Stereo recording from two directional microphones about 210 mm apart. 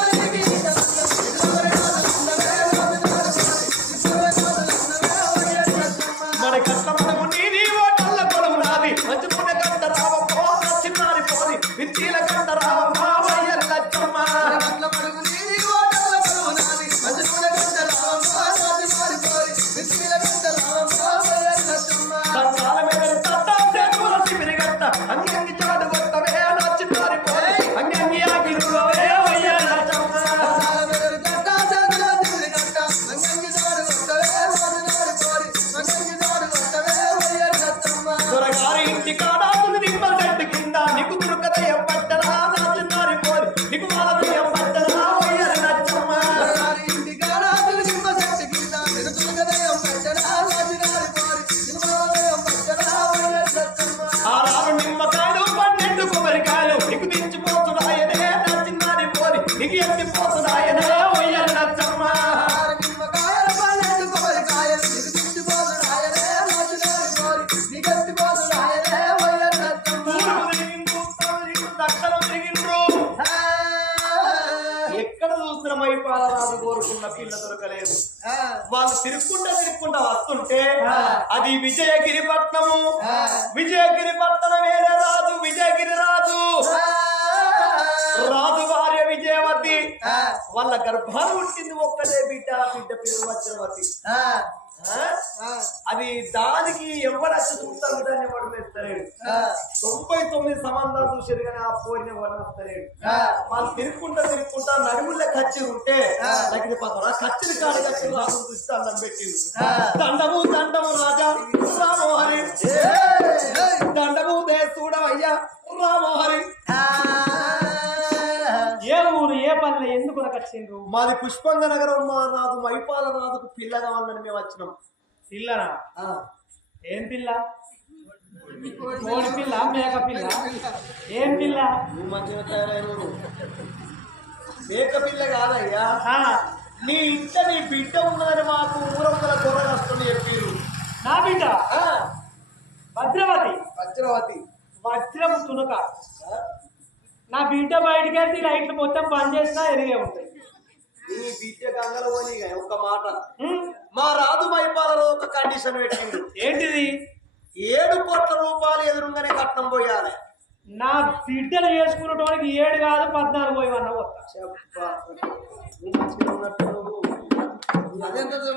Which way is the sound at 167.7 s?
15° right (ahead or behind).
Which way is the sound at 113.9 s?
25° left (ahead or behind).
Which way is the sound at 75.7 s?
5° left (ahead or behind).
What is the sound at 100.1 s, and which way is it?
Speech, 10° left (ahead or behind).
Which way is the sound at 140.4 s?
35° left (ahead or behind).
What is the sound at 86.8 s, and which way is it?
Music, 5° right (ahead or behind).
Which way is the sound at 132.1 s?
20° left (ahead or behind).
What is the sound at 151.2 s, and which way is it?
Speech, 15° left (ahead or behind).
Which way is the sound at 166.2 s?
10° right (ahead or behind).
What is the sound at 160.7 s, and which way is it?
A woman's voice, centre (ahead or behind).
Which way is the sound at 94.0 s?
10° right (ahead or behind).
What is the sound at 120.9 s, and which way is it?
A man's voice, 20° left (ahead or behind).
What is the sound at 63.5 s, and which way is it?
Music, centre (ahead or behind).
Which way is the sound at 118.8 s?
Centre (ahead or behind).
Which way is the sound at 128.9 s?
Centre (ahead or behind).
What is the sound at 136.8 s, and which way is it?
Speech, 20° left (ahead or behind).